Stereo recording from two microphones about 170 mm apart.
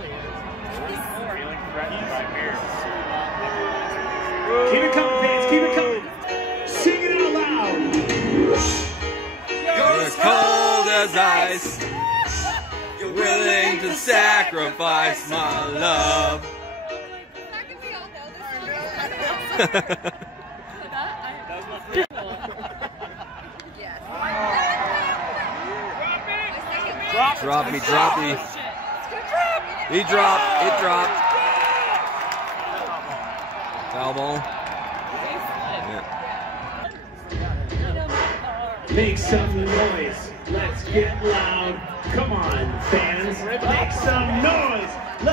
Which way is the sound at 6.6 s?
35° right (ahead or behind).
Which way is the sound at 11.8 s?
40° right (ahead or behind).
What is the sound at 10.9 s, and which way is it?
Chant, 5° right (ahead or behind).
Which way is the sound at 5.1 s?
10° left (ahead or behind).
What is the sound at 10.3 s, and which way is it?
Male singing, 40° right (ahead or behind).